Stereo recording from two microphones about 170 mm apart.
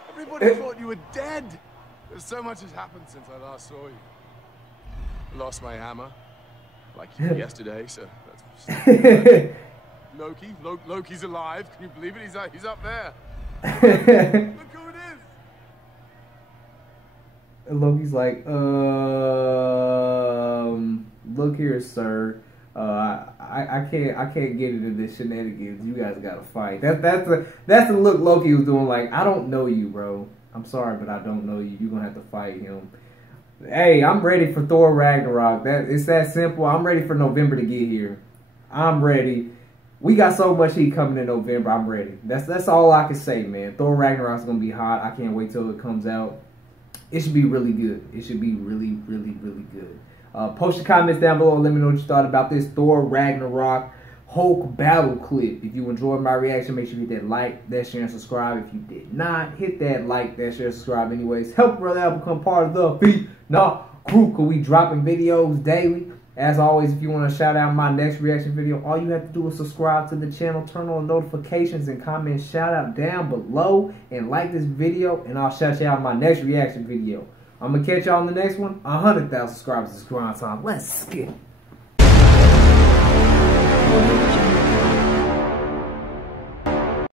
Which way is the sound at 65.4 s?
15° left (ahead or behind).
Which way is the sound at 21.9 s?
15° left (ahead or behind).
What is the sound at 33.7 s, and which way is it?
Speech, 15° left (ahead or behind).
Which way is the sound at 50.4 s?
15° left (ahead or behind).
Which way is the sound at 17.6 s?
15° left (ahead or behind).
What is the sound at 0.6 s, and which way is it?
Speech, centre (ahead or behind).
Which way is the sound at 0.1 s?
Centre (ahead or behind).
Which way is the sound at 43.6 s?
20° left (ahead or behind).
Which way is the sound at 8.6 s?
15° left (ahead or behind).